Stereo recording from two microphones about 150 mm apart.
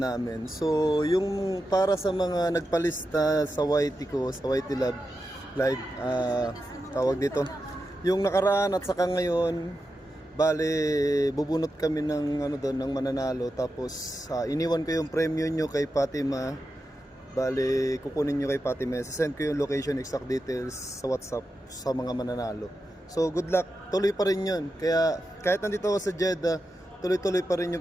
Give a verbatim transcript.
namin. So yung para sa mga nagpalista sa Y T ko, sa Y T Lab Live, uh, tawag dito, yung nakaraan at saka ngayon, bale bubunot kami ng ano doon, ng mananalo. Tapos uh, iniwan ko yung premyo nyo kay Fatima. Bale kukunin nyo kay Fatima, sasend ko yung location, exact details sa WhatsApp sa mga mananalo. So good luck, tuloy pa rin yun. Kaya kahit nandito ako sa Jeddah, tuloy-tuloy pa rin yung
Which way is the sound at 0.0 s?
25° left (ahead or behind).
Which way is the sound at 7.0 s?
20° left (ahead or behind).